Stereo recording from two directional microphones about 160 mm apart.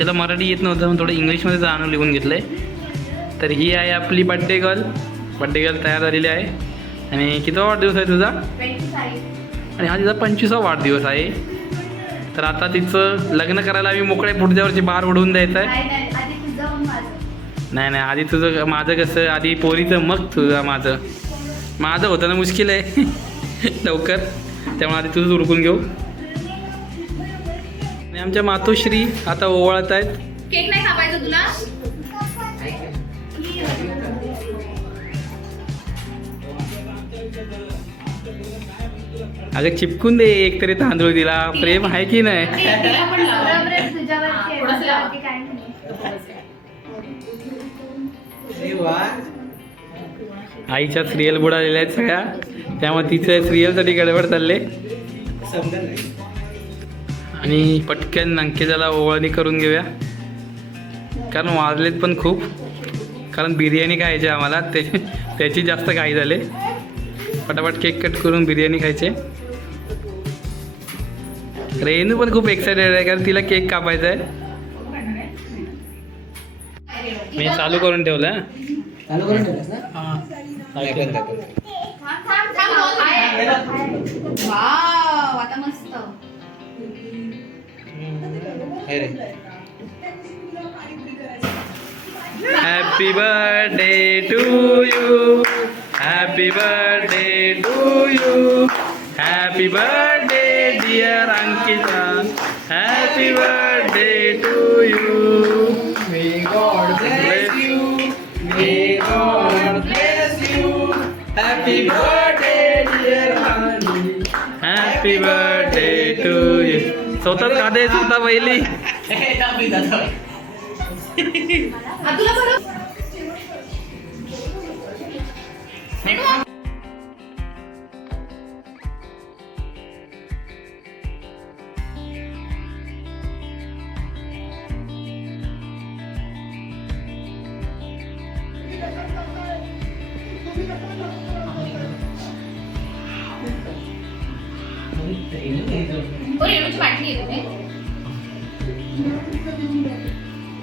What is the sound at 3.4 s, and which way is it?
Speech, 5° left (ahead or behind).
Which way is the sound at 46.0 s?
60° left (ahead or behind).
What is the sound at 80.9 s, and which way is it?
A man's voice, 60° left (ahead or behind).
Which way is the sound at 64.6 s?
Centre (ahead or behind).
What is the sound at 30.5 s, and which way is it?
A woman's voice, 90° left.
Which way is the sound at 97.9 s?
15° left (ahead or behind).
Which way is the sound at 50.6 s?
10° left (ahead or behind).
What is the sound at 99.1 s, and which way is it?
Speech, 15° left (ahead or behind).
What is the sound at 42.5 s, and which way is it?
Speech, 45° left (ahead or behind).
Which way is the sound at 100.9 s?
15° left (ahead or behind).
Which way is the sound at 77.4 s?
5° left (ahead or behind).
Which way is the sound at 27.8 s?
5° left (ahead or behind).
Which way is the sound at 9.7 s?
5° left (ahead or behind).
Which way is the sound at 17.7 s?
Centre (ahead or behind).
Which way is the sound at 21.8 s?
Centre (ahead or behind).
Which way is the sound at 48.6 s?
70° left (ahead or behind).